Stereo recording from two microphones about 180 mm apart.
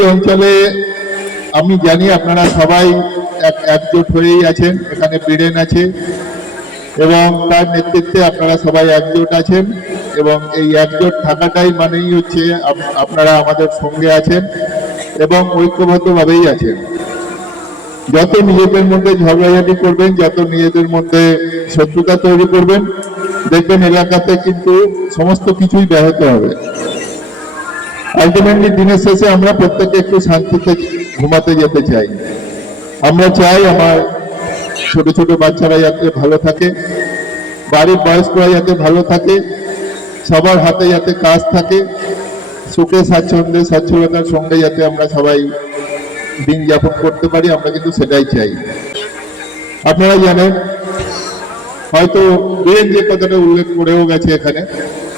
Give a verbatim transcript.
অঞ্চলে আমি জানি আপনারা সবাই একজোট হয়েই আছেন। এখানে বীরেন আছে এবং তার নেতৃত্বে আপনারা সবাই একজোট আছেন এবং এই একজোট থাকাটাই মানেই হচ্ছে আপনারা আমাদের সঙ্গে আছেন এবং ঐক্যবদ্ধভাবেই আছেন। যত নিজেদের মধ্যে ঝগড়াঝাটি করবেন, যত নিজেদের মধ্যে শত্রুতা তৈরি করবেন, দেখবেন এলাকাতে কিন্তু সমস্ত কিছুই ব্যাহত হবে। আলটিমেটলি দিনের শেষে আমরা প্রত্যেকে একটু শান্তিতে ঘুমাতে যেতে চাই। আমরা চাই আমার ছোট ছোট বাচ্চারা যাতে ভালো থাকে, বাড়ির বয়স্করা যাতে ভালো থাকে, সবার হাতে যাতে কাজ থাকে, সুখে স্বাচ্ছন্দ্যে স্বচ্ছলতার সঙ্গে যাতে আমরা সবাই দিন যাপন করতে পারি, আমরা কিন্তু সেটাই চাই। আপনারা জানেন, হয়তো বীরেন যে কথাটা উল্লেখ করেও গেছে এখানে,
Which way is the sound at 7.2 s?
50° left (ahead or behind).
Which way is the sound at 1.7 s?
45° left (ahead or behind).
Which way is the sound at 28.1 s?
45° left (ahead or behind).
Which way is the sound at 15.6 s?
40° left (ahead or behind).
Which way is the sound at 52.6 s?
40° left (ahead or behind).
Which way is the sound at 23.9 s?
45° left (ahead or behind).